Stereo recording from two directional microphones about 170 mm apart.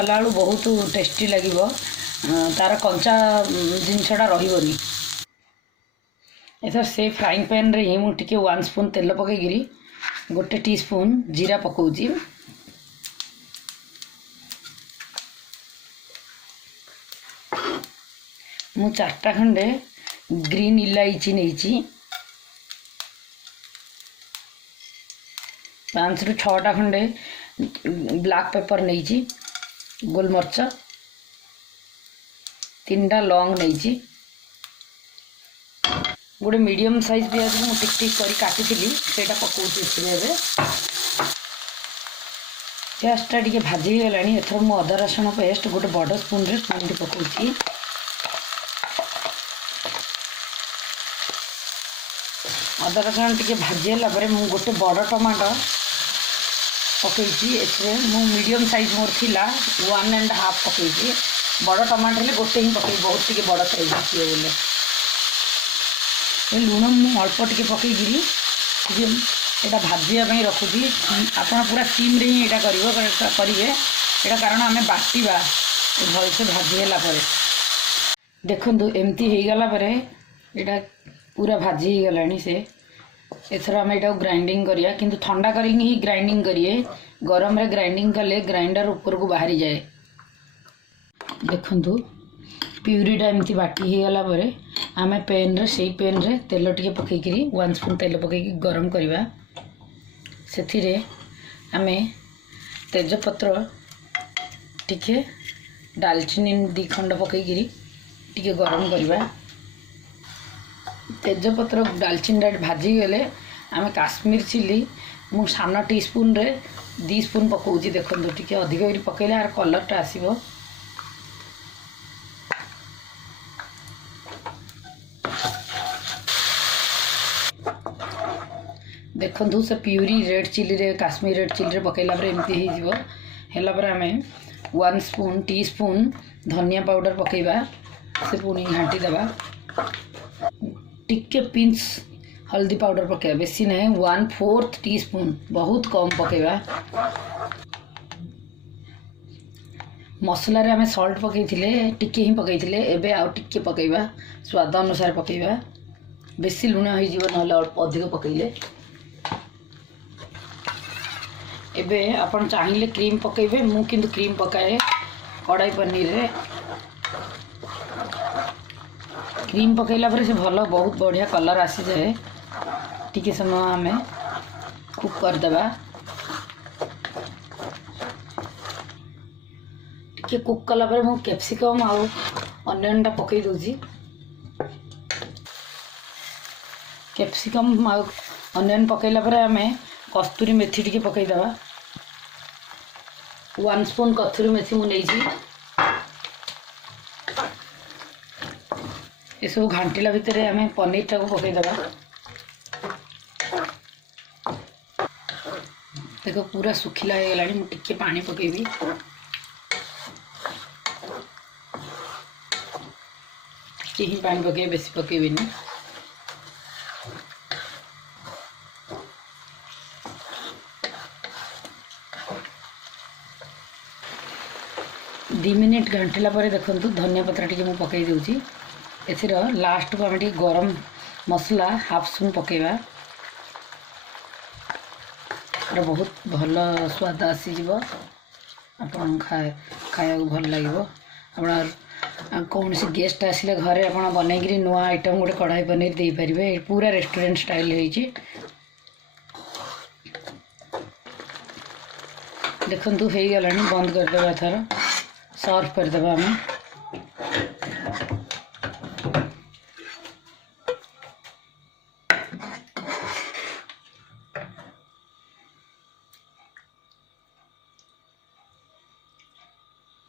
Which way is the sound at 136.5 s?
55° left (ahead or behind).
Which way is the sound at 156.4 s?
50° left (ahead or behind).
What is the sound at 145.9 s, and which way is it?
Speech, 60° left (ahead or behind).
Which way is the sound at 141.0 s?
65° left (ahead or behind).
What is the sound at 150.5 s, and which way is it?
Speech, 60° left (ahead or behind).